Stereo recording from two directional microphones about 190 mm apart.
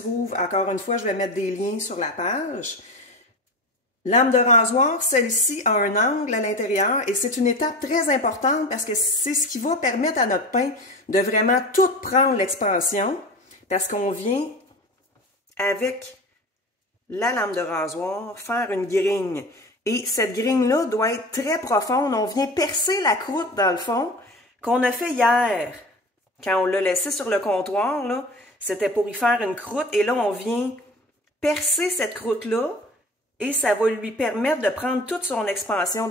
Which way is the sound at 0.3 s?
40° left (ahead or behind).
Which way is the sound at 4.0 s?
35° left (ahead or behind).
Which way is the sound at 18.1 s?
15° left (ahead or behind).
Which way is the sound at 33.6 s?
5° right (ahead or behind).